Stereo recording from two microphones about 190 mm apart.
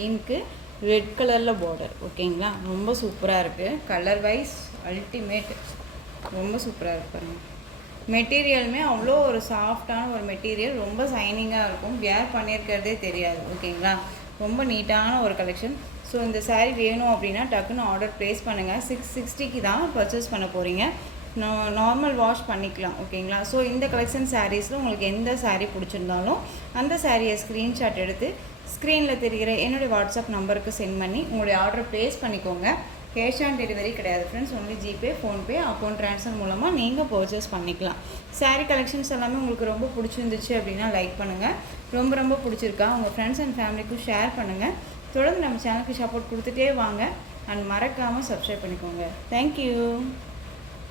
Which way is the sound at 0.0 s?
40° right (ahead or behind).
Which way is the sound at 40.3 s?
45° right (ahead or behind).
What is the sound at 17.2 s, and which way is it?
A woman's voice, 45° right (ahead or behind).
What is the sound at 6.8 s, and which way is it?
A woman's voice, 55° right (ahead or behind).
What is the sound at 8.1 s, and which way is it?
A woman's voice, 45° right (ahead or behind).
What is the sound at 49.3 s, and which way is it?
A woman's voice, 35° right (ahead or behind).